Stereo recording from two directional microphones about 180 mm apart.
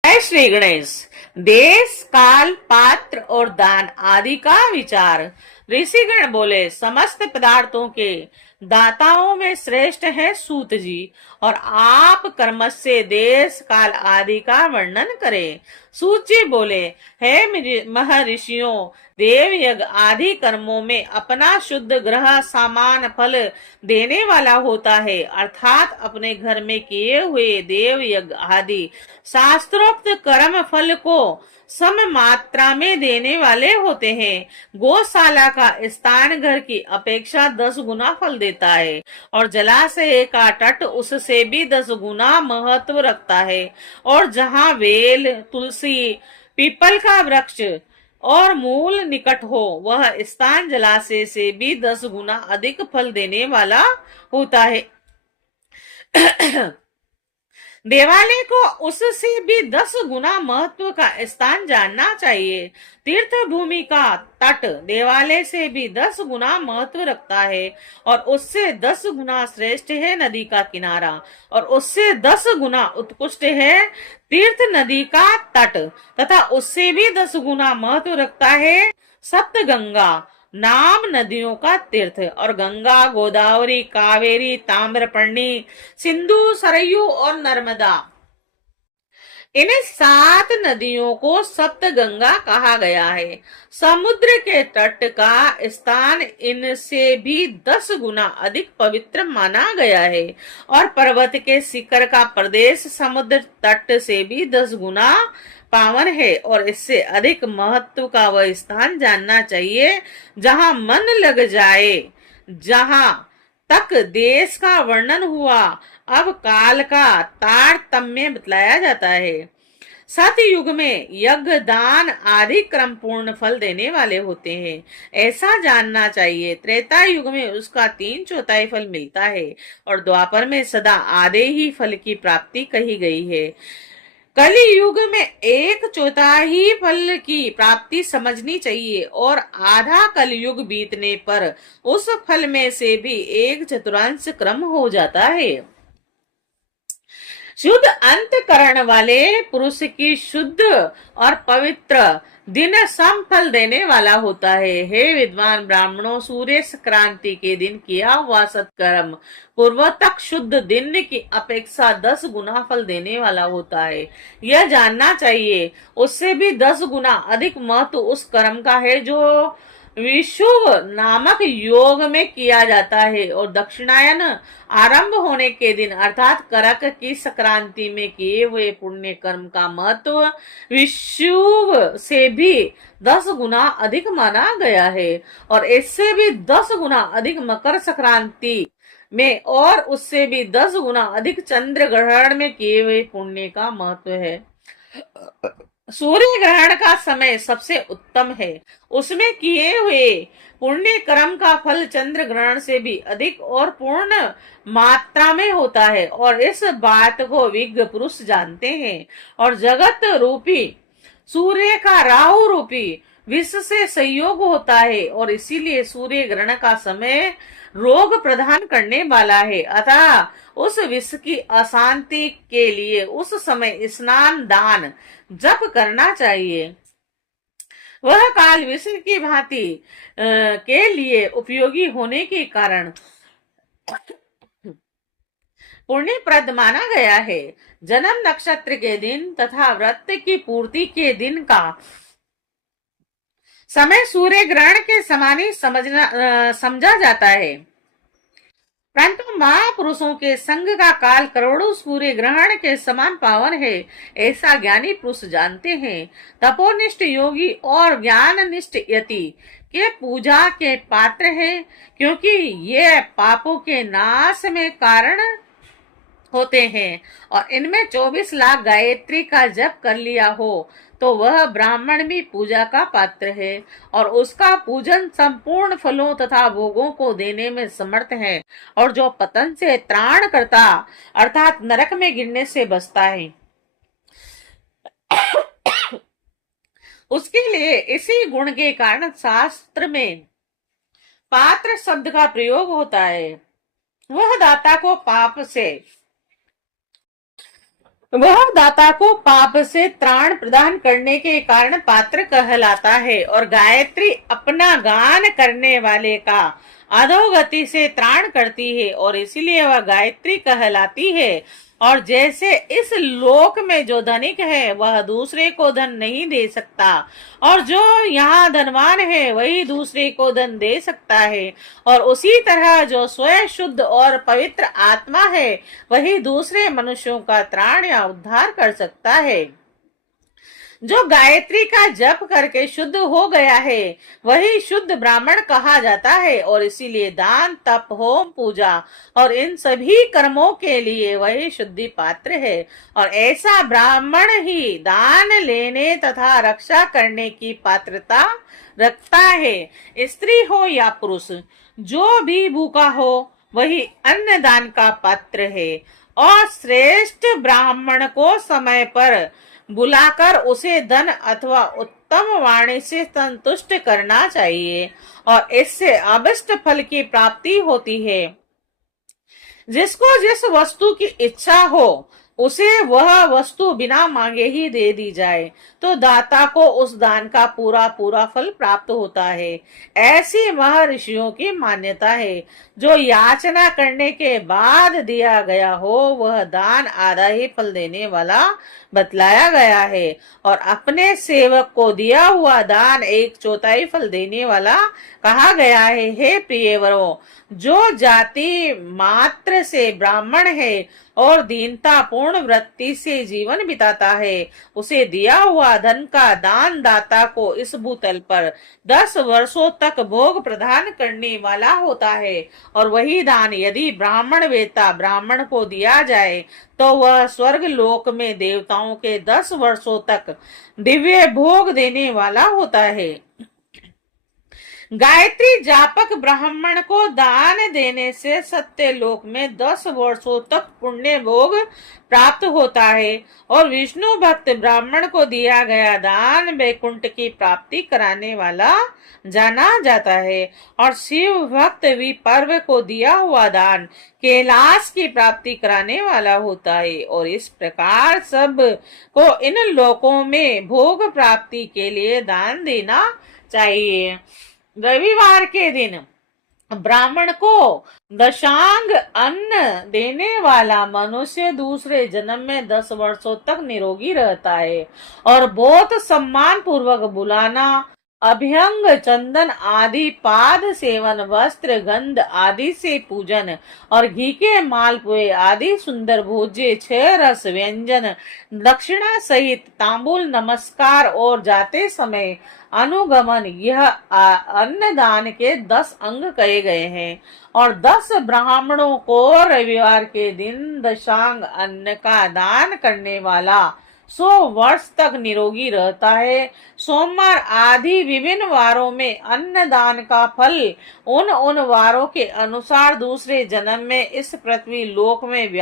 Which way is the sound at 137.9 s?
55° left (ahead or behind).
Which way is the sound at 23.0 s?
40° left (ahead or behind).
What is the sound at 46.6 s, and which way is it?
A woman's voice, 45° left (ahead or behind).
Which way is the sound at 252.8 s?
50° left (ahead or behind).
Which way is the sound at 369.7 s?
45° left (ahead or behind).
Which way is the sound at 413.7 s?
50° left (ahead or behind).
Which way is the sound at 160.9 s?
45° left (ahead or behind).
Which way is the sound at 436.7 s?
50° left (ahead or behind).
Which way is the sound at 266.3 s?
50° left (ahead or behind).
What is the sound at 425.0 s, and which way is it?
Speech, 50° left (ahead or behind).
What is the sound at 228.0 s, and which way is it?
A woman's voice, 45° left (ahead or behind).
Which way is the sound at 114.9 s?
50° left (ahead or behind).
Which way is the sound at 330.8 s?
45° left (ahead or behind).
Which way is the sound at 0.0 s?
45° left (ahead or behind).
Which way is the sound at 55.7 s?
45° left (ahead or behind).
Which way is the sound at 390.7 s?
45° left (ahead or behind).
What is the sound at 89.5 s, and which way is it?
Speech, 50° left (ahead or behind).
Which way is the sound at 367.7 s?
45° left (ahead or behind).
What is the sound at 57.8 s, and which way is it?
A woman's voice, 50° left (ahead or behind).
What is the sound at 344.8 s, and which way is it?
Speech, 50° left (ahead or behind).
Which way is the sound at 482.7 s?
40° left (ahead or behind).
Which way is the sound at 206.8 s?
45° left (ahead or behind).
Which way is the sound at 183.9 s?
45° left (ahead or behind).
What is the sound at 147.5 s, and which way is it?
A woman's voice, 45° left (ahead or behind).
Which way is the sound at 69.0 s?
45° left (ahead or behind).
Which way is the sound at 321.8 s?
45° left (ahead or behind).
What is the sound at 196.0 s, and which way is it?
A woman's voice, 45° left (ahead or behind).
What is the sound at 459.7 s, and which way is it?
A woman's voice, 45° left (ahead or behind).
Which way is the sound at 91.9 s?
50° left (ahead or behind).